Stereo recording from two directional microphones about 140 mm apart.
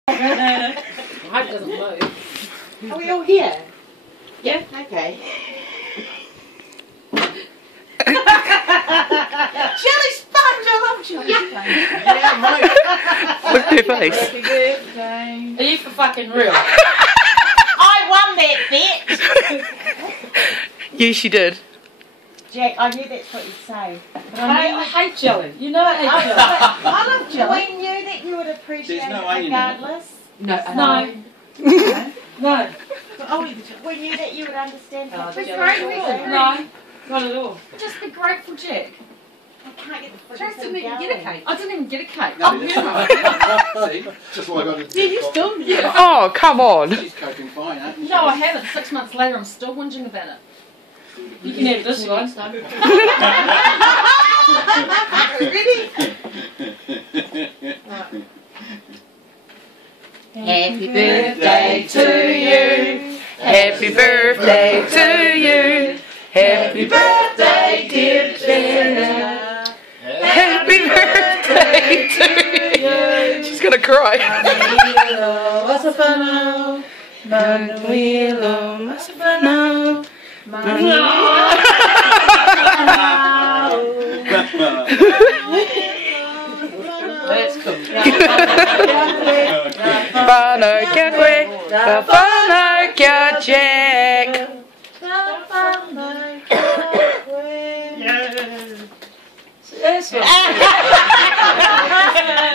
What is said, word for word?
I doesn't move. Are we all here? Yeah? Okay. Jelly sponge! I love jelly sponge. Yeah, right. Look at your face. Happy birthday. Are you for fucking real? I won that bet. Yes, you did. Jack, I knew that's what you'd say. But I, I, I hate jelly. You know I hate I, jelly. I love jelly. We knew that you would appreciate no it regardless. No. No. No. No. Oh, we knew that you would understand. Oh, be grateful. No. Not at all. Just be grateful, Jack. I can't get the Jack didn't even get a cake. I didn't even get a cake. No, oh, see? Just like I did. Yeah, you still yeah. Oh, come on. She's coping fine, aren't you? No, I haven't. Six months later, I'm still whinging about it. You can have this one. Ready? Happy birthday to you. Happy birthday to you. Happy birthday, dear Jenna. Happy birthday to you. She's gonna cry. Manuelo, Manuelo, Manuelo, Manuelo. Let's go. Whānau kia koe, ka whānau kia Jack. Yes.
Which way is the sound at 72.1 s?
Centre (ahead or behind).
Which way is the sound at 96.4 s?
40° right (ahead or behind).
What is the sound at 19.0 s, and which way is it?
Snicker, 10° right (ahead or behind).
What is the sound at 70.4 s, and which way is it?
Music, 10° left (ahead or behind).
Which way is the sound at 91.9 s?
Centre (ahead or behind).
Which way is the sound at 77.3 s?
Centre (ahead or behind).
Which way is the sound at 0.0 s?
15° right (ahead or behind).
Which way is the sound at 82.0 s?
Centre (ahead or behind).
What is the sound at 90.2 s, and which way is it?
Music, 5° right (ahead or behind).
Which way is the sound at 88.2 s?
5° right (ahead or behind).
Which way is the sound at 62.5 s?
5° right (ahead or behind).